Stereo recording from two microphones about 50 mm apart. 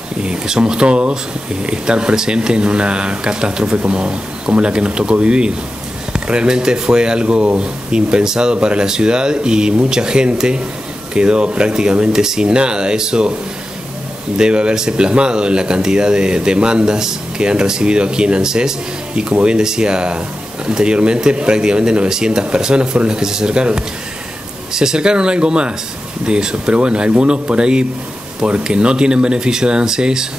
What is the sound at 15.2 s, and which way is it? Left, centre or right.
Speech, centre.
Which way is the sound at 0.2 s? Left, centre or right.
Centre.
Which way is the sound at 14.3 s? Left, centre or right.
Centre.